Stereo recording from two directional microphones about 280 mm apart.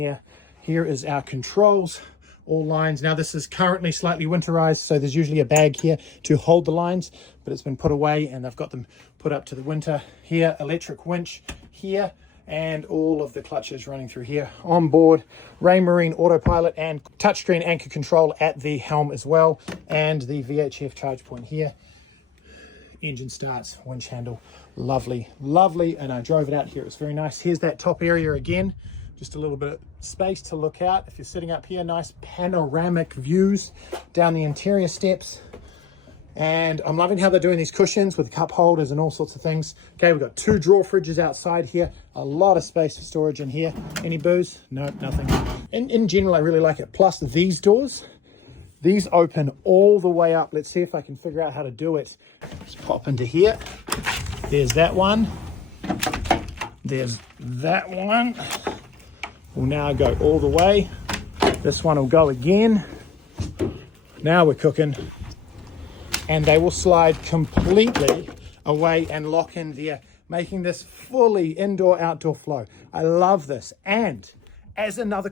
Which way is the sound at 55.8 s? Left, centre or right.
Centre.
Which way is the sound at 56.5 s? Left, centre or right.
Centre.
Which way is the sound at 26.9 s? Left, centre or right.
Centre.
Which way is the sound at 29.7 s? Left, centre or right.
Left.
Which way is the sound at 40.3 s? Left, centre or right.
Centre.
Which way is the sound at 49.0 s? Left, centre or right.
Centre.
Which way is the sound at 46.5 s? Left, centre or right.
Centre.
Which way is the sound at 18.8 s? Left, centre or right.
Centre.